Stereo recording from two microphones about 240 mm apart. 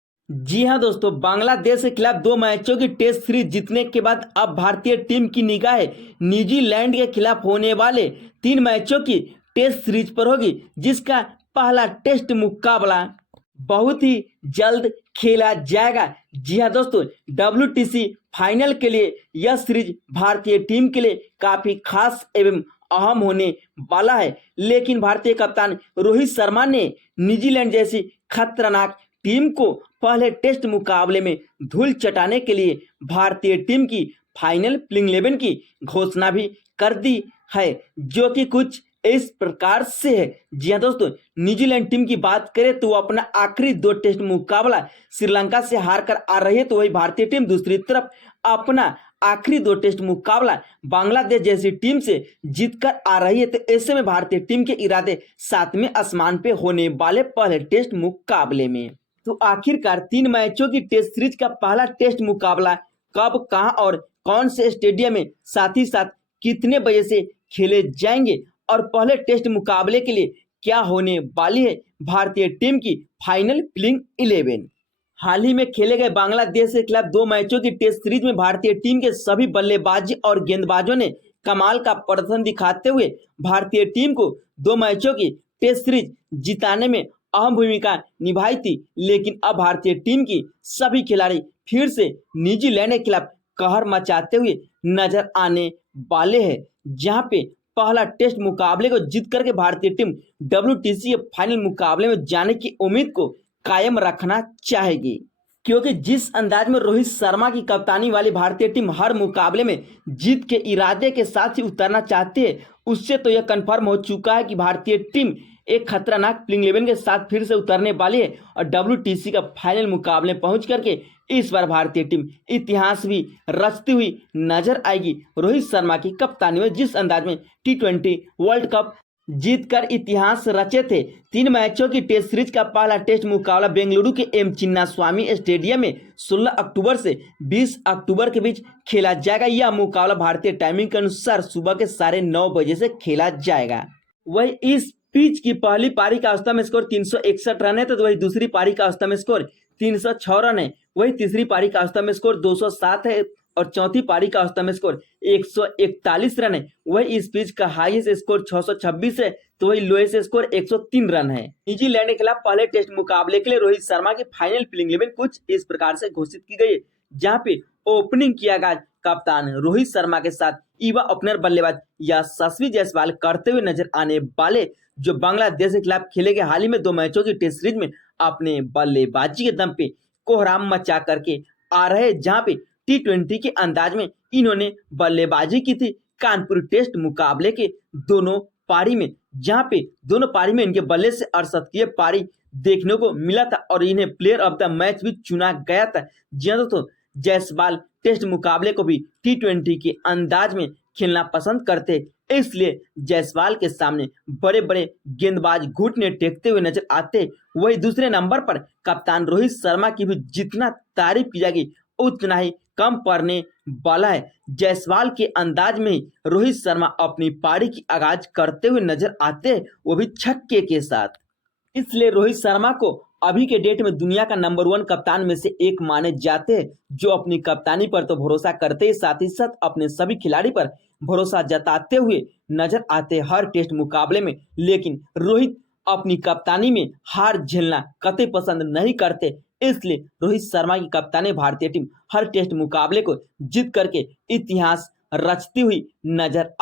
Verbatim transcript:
जी हां दोस्तों, बांग्लादेश के खिलाफ दो मैचों की टेस्ट सीरीज जीतने के बाद अब भारतीय टीम की निगाहें न्यूजीलैंड के खिलाफ होने वाले तीन मैचों की टेस्ट सीरीज पर होगी, जिसका पहला टेस्ट मुकाबला बहुत ही जल्द खेला जाएगा। जी हां दोस्तों, डब्ल्यूटीसी फाइनल के लिए यह सीरीज भारतीय टीम के लिए काफी खास एवं अहम होने वाला है। लेकिन भारतीय कप्तान रोहित शर्मा ने न्यूजीलैंड जैसी खतरनाक टीम को पहले टेस्ट मुकाबले में धूल चटाने के लिए भारतीय टीम की फाइनल प्लेइंग इलेवन की घोषणा भी कर दी है, जो कि कुछ इस प्रकार से है। जी हां दोस्तों, न्यूजीलैंड टीम की बात करें तो वो अपना आखिरी दो टेस्ट मुकाबला श्रीलंका से हारकर आ रही है, तो वही भारतीय टीम दूसरी तरफ अपना आखिरी दो टेस्ट मुकाबला बांग्लादेश जैसी टीम से जीतकर आ रही है। तो ऐसे में भारतीय टीम के इरादे सातवें आसमान पे होने वाले पहले टेस्ट मुकाबले में। तो आखिरकार तीन मैचों की टेस्ट सीरीज का पहला टेस्ट मुकाबला कब, कहां और कौन से स्टेडियम में, साथ ही साथ कितने बजे से खेले जाएंगे और पहले टेस्ट मुकाबले के लिए क्या होने वाली है भारतीय टीम की फाइनल प्लेइंग इलेवन। हाल ही में खेले गए बांग्लादेश के खिलाफ दो मैचों की टेस्ट सीरीज में भारतीय टीम के सभी बल्लेबाजी और गेंदबाजों ने कमाल का प्रदर्शन दिखाते हुए भारतीय टीम को दो मैचों की टेस्ट सीरीज जिताने में अहम भूमिका निभाई थी। लेकिन अब भारतीय टीम की सभी खिलाड़ी फिर से न्यूजीलैंड के खिलाफ कहर मचाते हुए नजर आने वाले हैं, जहां पे पहला टेस्ट मुकाबले को जीत करके भारतीय टीम डब्ल्यूटीसी के फाइनल मुकाबले में जाने की उम्मीद को कायम रखना चाहेगी, क्योंकि जिस अंदाज में रोहित शर्मा की कप्तानी वाली भारतीय टीम हर मुकाबले में जीत के इरादे के साथ ही उतरना चाहती है, उससे तो यह कंफर्म हो चुका है कि भारतीय टीम एक खतरनाक प्लेइंग इलेवन के साथ फिर से उतरने वाली है और डब्ल्यूटीसी का फाइनल मुकाबले पहुंच करके इस बार भारतीय टीम इतिहास भी रचती हुई नजर आएगी। रोहित शर्मा की कप्तानी में जिस अंदाज में टी ट्वेंटी वर्ल्ड कप जीतकर इतिहास रचे थे। तीन मैचों की टेस्ट सीरीज का पहला टेस्ट मुकाबला बेंगलुरु के एम चिन्नास्वामी स्टेडियम में सोलह अक्टूबर से बीस अक्टूबर के बीच खेला जाएगा। यह मुकाबला भारतीय टाइमिंग के अनुसार सुबह के साढ़े नौ बजे से खेला जाएगा। वही इस पिच की पहली पारी का औसतन स्कोर तीन सौ इकसठ रन है, तो वही दूसरी पारी का औसतन स्कोर तीन सौ छह रन है। वही तीसरी पारी का औसतन स्कोर दो सौ सात है और चौथी पारी का औसतन स्कोर एक सौ इकतालीस रन है। वही इस पिच का हाईएस्ट स्कोर छह सौ छब्बीस है, तो वही लोएस्ट स्कोर एक सौ तीन रन है। न्यूजीलैंड के खिलाफ पहले टेस्ट मुकाबले के लिए रोहित शर्मा की फाइनल प्लेइंग इलेवन कुछ इस प्रकार से घोषित की गई है, जहां पे ओपनिंग किया गया कप्तान रोहित शर्मा के साथ युवा ओपनर बल्लेबाज यशस्वी जायसवाल करते हुए नजर आने वाले, जो बांग्लादेश के खिलाफ खेले गए हाल ही में दो मैचों की टेस्ट सीरीज में अपने बल्लेबाजी के दम पे कोहराम मचा करके आ रहे, जहां पे टी ट्वेंटी के अंदाज में इन्होंने बल्लेबाजी की थी कानपुर टेस्ट मुकाबले के दोनों पारी में, जहां पे दोनों पारी में इनके बल्ले से अड़सठवीं पारी देखने को मिला था और इन्हें प्लेयर ऑफ द मैच भी चुना गया था। जी हां दोस्तों, जायसवाल टेस्ट मुकाबले को भी टी ट्वेंटी के अंदाज में खेलना पसंद करते, इसलिए जायसवाल के सामने बड़े बड़े गेंदबाज घुटने टेकते हुए नजर आते। वही दूसरे नंबर पर कप्तान रोहित शर्मा की भी जितना तारीफ की जाएगी उतना ही कम पड़ने वाला है। जायसवाल के अंदाज में ही रोहित शर्मा अपनी पारी की आगाज करते हुए नजर आते हैं, वो भी छक्के के साथ। इसलिए रोहित शर्मा को अभी के डेट में दुनिया का नंबर वन कप्तान में से एक माने जाते हैं, जो अपनी कप्तानी पर तो भरोसा करते ही साथ ही साथ अपने सभी खिलाड़ी पर भरोसा जताते हुए नजर आते हर टेस्ट मुकाबले में। लेकिन रोहित अपनी कप्तानी में हार झेलना कतई पसंद नहीं करते, इसलिए रोहित शर्मा की कप्तानी भारतीय टीम हर टेस्ट मुकाबले को जीत करके इतिहास रचती हुई नजर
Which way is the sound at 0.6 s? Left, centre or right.
Left.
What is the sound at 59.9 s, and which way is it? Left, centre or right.
Speech, left.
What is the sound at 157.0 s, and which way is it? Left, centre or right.
Speech, centre.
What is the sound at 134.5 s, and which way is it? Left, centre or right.
Speech, centre.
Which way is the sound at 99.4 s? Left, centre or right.
Right.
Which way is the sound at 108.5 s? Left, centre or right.
Centre.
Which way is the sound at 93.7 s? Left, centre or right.
Centre.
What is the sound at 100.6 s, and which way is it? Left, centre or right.
A man's voice, centre.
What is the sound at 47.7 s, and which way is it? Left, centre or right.
Speech, centre.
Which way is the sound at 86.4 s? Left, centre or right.
Centre.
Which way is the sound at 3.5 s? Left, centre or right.
Centre.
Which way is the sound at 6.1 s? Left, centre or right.
Centre.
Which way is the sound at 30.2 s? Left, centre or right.
Centre.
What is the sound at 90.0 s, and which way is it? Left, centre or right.
A man's voice, centre.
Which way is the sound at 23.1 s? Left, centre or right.
Centre.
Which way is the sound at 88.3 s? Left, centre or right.
Centre.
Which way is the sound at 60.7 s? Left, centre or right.
Centre.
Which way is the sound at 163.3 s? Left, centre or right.
Centre.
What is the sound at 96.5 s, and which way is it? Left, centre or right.
A man's voice, centre.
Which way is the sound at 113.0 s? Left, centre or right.
Centre.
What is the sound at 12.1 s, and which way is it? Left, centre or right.
Speech, centre.